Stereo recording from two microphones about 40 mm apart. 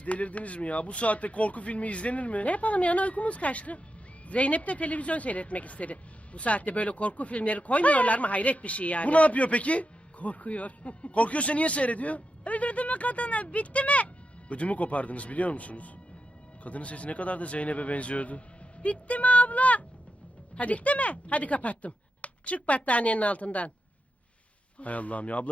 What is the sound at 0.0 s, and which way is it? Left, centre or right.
Speech, left.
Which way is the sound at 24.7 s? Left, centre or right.
Left.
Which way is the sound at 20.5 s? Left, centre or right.
Left.